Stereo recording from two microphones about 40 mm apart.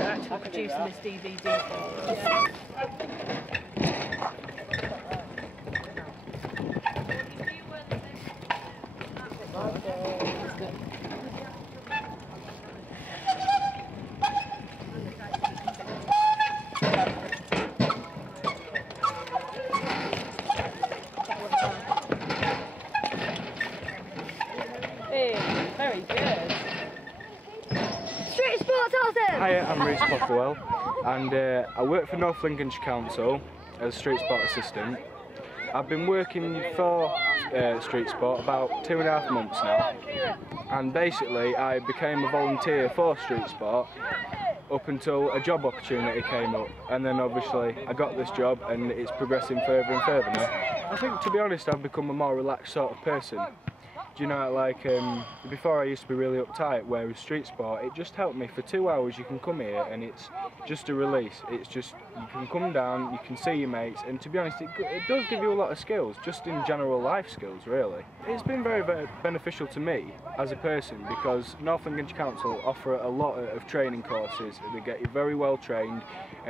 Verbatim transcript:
actually producing this D V D for us. Very good. Street Sports Awesome! Hi, I'm Reece Popplewell and uh, I work for North Lincolnshire Council as a street sport assistant. I've been working for uh, Street Sport about two and a half months now, and basically I became a volunteer for Street Sport up until a job opportunity came up, and then obviously I got this job and it's progressing further and further now. I think, to be honest, I've become a more relaxed sort of person. Do you know, like, um, before I used to be really uptight, whereas Street Sport, it just helped me. For two hours you can come here and it's just a release. It's just, you can come down, you can see your mates, and to be honest, it, it does give you a lot of skills, just in general life skills, really. It's been very, very beneficial to me as a person, because North Lincolnshire Council offer a lot of training courses. They get you very well trained.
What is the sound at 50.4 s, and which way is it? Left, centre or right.
Run, left.